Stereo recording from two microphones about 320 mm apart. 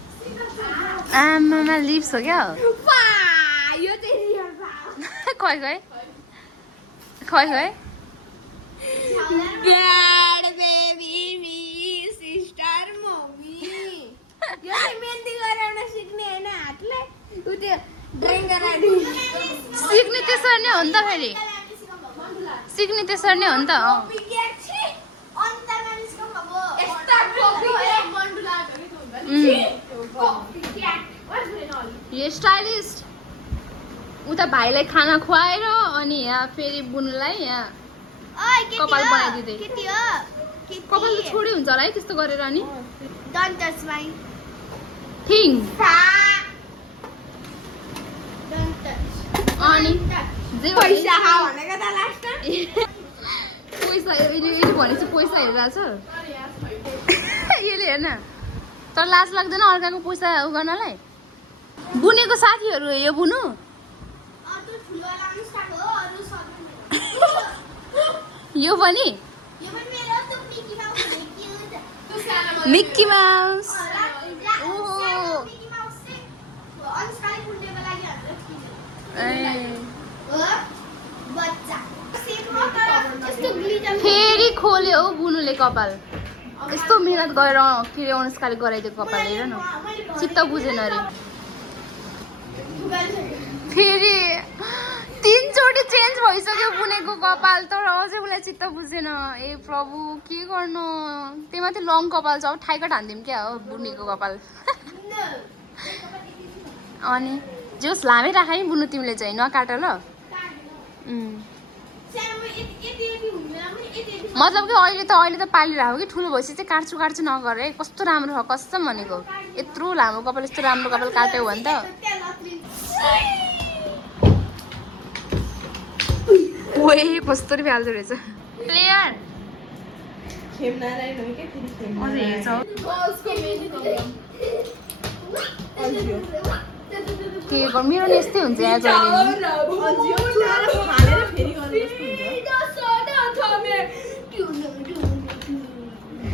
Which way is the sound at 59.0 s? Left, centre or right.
Centre.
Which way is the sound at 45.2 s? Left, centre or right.
Centre.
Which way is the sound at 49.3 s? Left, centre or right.
Centre.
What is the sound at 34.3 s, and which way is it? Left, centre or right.
A woman's voice, centre.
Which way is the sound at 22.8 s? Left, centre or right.
Centre.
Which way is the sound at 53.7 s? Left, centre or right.
Centre.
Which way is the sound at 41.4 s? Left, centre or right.
Centre.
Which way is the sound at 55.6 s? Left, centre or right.
Left.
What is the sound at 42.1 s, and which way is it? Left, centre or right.
A woman's voice, centre.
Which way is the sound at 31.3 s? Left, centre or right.
Centre.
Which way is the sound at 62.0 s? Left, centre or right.
Centre.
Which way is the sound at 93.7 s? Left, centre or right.
Centre.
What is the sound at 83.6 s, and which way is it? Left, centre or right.
Child singing, centre.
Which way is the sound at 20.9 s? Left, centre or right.
Centre.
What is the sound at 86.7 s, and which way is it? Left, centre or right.
A woman's voice, centre.